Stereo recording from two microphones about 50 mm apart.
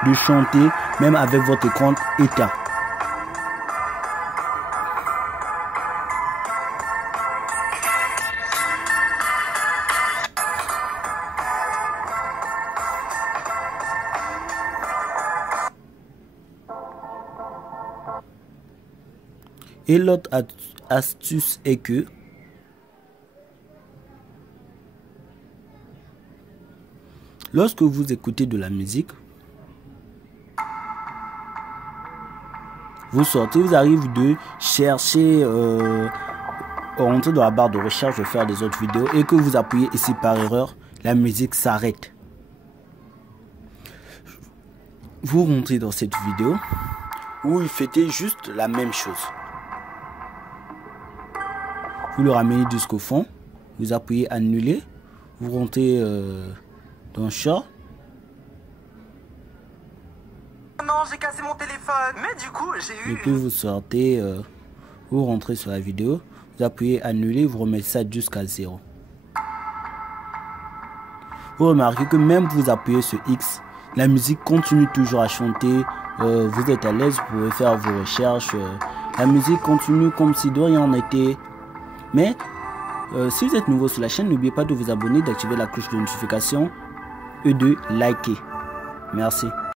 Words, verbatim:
de chanter même avec votre compte État. Et l'autre astuce est que lorsque vous écoutez de la musique, vous sortez, vous arrivez de chercher, euh, rentrer dans la barre de recherche, de faire des autres vidéos et que vous appuyez ici par erreur, la musique s'arrête. Vous rentrez dans cette vidéo où il faitait juste la même chose. Vous le ramenez jusqu'au fond, vous appuyez annuler, vous rentrez euh, dans Short. Non, j'ai cassé mon téléphone, mais du coup j'ai eu... Et puis vous sortez, euh, vous rentrez sur la vidéo, vous appuyez annuler, vous remettez ça jusqu'à zéro. Vous remarquez que même vous appuyez sur X, la musique continue toujours à chanter, euh, vous êtes à l'aise, vous pouvez faire vos recherches, euh, la musique continue comme si de rien n'était. Mais euh, si vous êtes nouveau sur la chaîne, n'oubliez pas de vous abonner, d'activer la cloche de notification et de liker. Merci.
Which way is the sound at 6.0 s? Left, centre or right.
Centre.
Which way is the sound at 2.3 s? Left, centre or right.
Centre.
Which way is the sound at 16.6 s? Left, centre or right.
Right.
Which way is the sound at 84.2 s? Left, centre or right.
Left.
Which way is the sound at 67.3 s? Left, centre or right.
Centre.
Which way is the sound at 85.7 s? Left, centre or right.
Left.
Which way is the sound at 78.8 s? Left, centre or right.
Centre.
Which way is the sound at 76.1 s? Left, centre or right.
Centre.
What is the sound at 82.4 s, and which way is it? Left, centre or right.
Music, centre.